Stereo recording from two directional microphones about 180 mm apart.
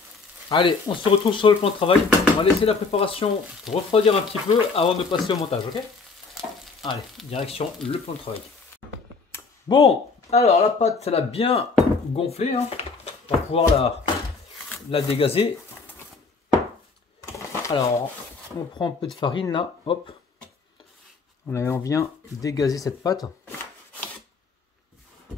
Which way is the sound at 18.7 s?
25° left (ahead or behind).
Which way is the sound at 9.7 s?
25° left (ahead or behind).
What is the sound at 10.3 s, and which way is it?
Speech, 35° left (ahead or behind).